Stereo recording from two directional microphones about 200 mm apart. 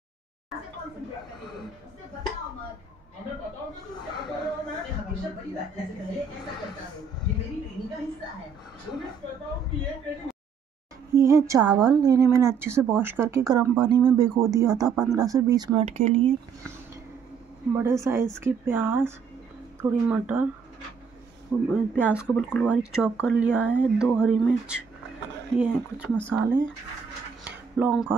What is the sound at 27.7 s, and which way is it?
Speech, 5° right (ahead or behind).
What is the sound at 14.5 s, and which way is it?
Speech, 15° right (ahead or behind).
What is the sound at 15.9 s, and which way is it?
Speech, 35° right (ahead or behind).